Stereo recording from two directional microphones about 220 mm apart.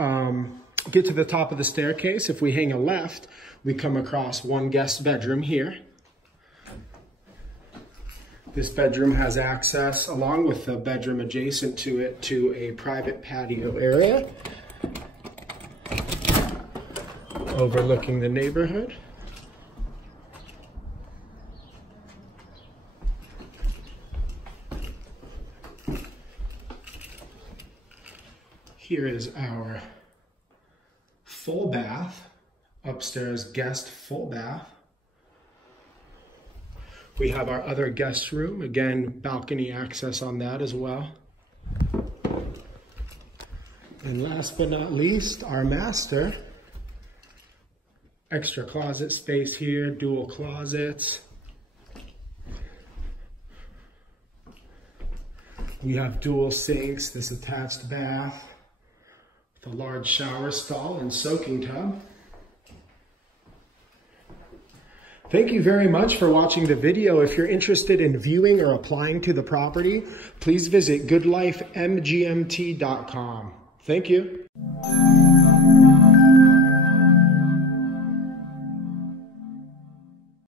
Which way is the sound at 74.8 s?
Centre (ahead or behind).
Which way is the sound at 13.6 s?
15° right (ahead or behind).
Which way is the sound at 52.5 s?
10° right (ahead or behind).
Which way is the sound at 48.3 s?
10° right (ahead or behind).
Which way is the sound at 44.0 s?
15° right (ahead or behind).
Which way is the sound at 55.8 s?
10° right (ahead or behind).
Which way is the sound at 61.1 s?
5° right (ahead or behind).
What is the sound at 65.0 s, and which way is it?
Speech, 5° right (ahead or behind).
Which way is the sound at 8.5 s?
5° right (ahead or behind).